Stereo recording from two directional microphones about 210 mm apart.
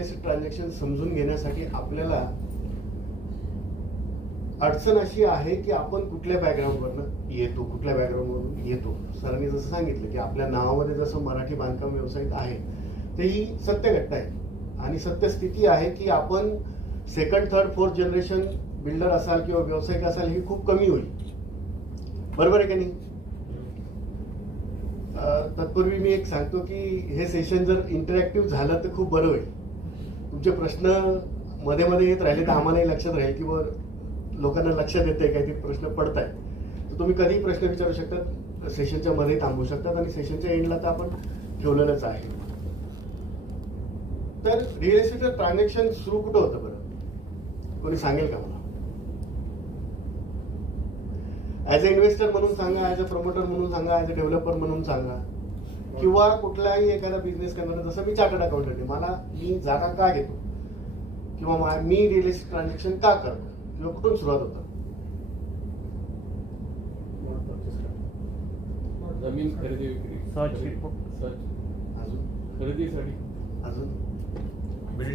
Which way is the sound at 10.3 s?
30° left (ahead or behind).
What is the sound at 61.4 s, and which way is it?
A man's voice, 30° left (ahead or behind).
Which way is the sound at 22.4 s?
30° left (ahead or behind).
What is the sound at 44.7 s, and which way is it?
A man's voice, 30° left (ahead or behind).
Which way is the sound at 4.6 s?
30° left (ahead or behind).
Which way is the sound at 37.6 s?
30° left (ahead or behind).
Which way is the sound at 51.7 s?
30° left (ahead or behind).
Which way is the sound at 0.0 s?
30° left (ahead or behind).